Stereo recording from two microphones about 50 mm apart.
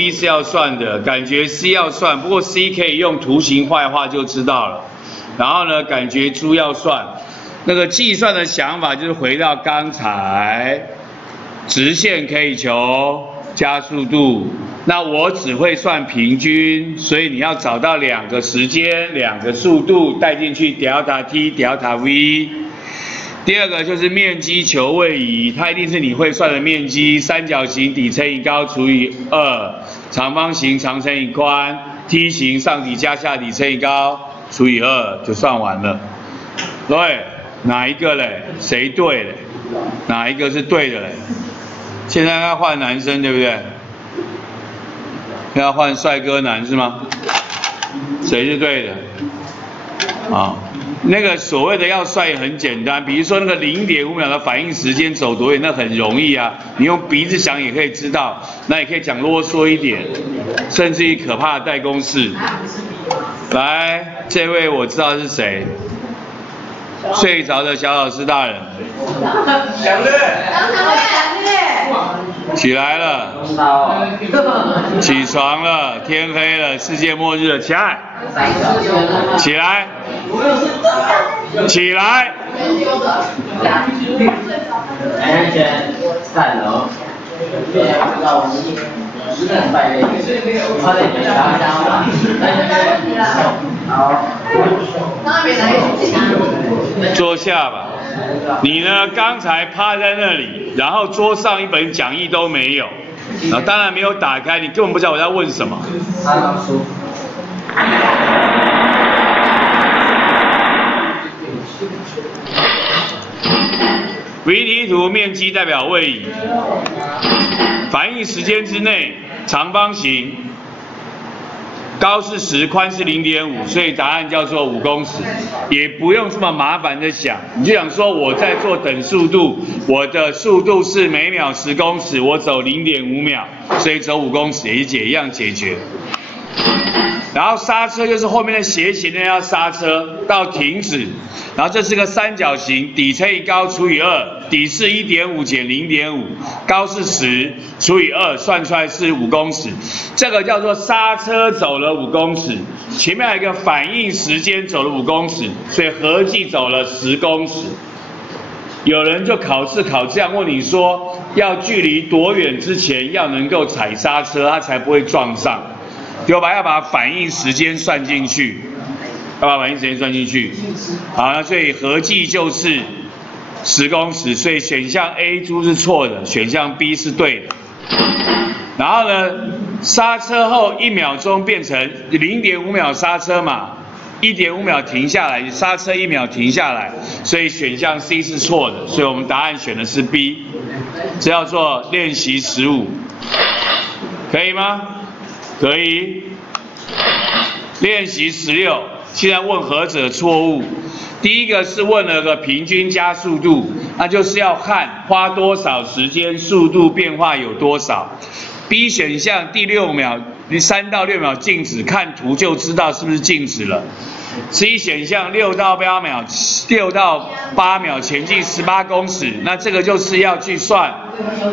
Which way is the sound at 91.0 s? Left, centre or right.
Centre.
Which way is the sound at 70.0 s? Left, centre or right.
Right.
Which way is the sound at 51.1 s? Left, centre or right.
Centre.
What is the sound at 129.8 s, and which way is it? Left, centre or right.
A man's voice, centre.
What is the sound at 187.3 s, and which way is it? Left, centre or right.
A man's voice, centre.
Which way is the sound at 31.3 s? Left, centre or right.
Right.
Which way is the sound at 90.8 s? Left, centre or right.
Centre.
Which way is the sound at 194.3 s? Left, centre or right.
Centre.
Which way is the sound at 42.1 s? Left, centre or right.
Centre.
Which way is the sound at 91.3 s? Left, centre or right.
Centre.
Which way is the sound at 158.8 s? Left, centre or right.
Right.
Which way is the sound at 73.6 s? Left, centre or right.
Centre.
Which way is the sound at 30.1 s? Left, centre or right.
Centre.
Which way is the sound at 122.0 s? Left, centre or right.
Centre.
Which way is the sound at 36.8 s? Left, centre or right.
Centre.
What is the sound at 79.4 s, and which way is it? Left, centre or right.
A man's voice, centre.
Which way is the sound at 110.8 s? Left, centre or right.
Centre.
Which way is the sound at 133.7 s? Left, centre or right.
Centre.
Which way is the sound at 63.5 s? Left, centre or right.
Centre.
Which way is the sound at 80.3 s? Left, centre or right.
Centre.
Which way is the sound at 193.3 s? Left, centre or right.
Centre.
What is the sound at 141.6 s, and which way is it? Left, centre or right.
A man's voice, centre.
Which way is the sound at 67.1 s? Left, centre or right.
Centre.